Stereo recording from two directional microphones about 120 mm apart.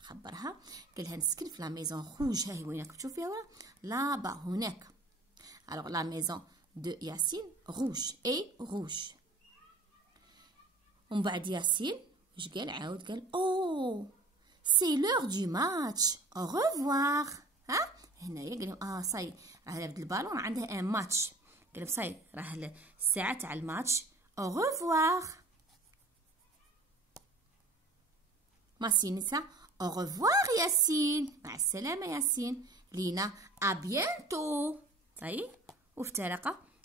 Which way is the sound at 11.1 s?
40° right (ahead or behind).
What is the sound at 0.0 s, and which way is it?
A woman's voice, 40° right (ahead or behind).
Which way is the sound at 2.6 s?
20° right (ahead or behind).